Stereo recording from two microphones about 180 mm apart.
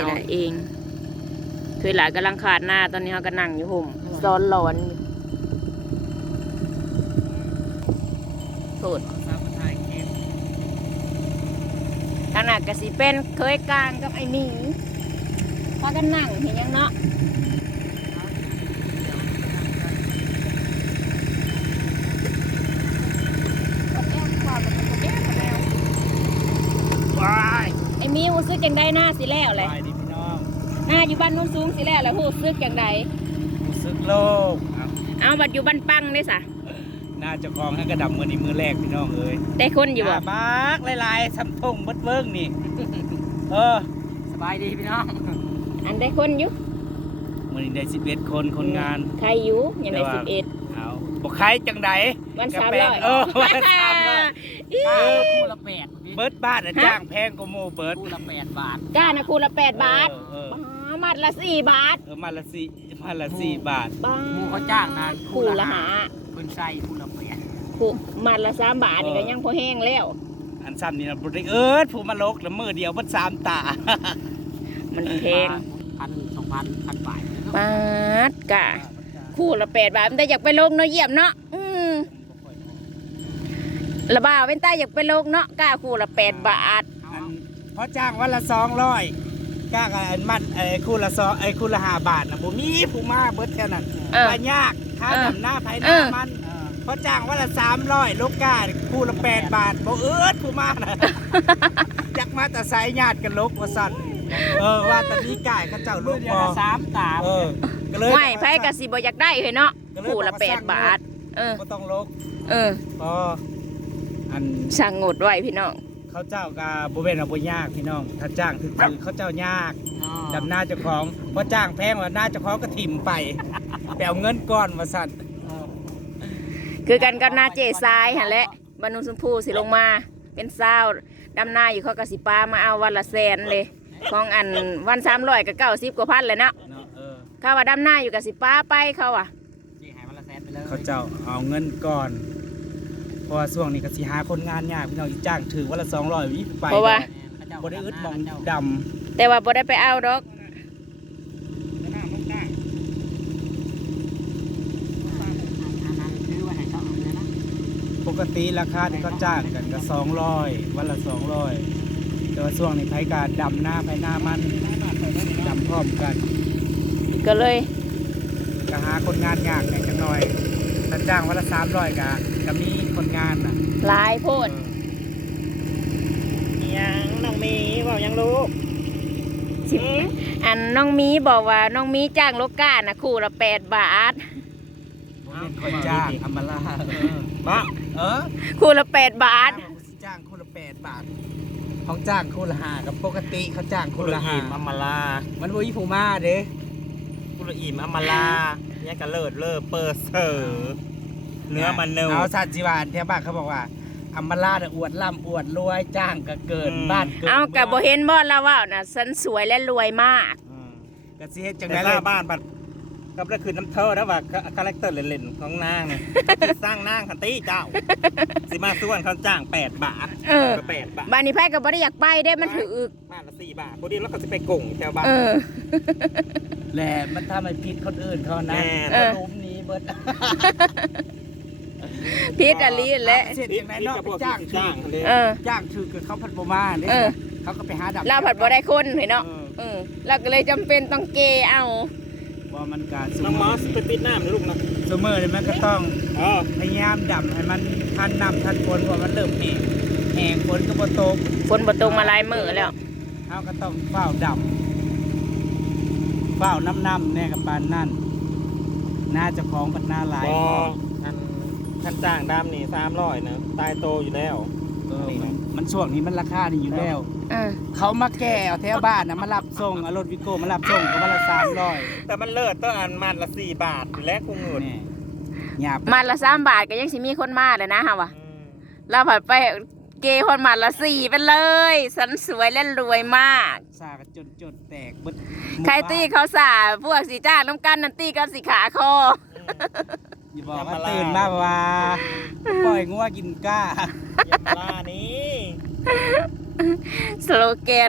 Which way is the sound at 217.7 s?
15° right (ahead or behind).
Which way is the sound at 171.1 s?
5° left (ahead or behind).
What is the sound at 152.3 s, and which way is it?
Vehicle, 60° right (ahead or behind).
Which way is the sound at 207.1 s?
10° right (ahead or behind).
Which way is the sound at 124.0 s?
10° left (ahead or behind).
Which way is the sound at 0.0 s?
Centre (ahead or behind).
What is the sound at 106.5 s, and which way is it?
Speech, 5° left (ahead or behind).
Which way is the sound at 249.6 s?
35° right (ahead or behind).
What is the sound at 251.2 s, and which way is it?
Speech, 35° right (ahead or behind).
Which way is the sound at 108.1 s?
15° right (ahead or behind).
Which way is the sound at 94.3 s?
10° left (ahead or behind).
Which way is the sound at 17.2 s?
55° left (ahead or behind).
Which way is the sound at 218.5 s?
10° left (ahead or behind).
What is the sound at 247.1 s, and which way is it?
Speech, 15° left (ahead or behind).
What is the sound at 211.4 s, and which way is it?
Speech, centre (ahead or behind).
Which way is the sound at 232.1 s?
20° right (ahead or behind).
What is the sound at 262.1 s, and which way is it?
Speech, 30° left (ahead or behind).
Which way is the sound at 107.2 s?
15° left (ahead or behind).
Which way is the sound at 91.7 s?
10° left (ahead or behind).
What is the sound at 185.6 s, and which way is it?
Speech, 5° right (ahead or behind).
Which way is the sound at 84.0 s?
15° right (ahead or behind).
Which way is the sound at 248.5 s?
40° right (ahead or behind).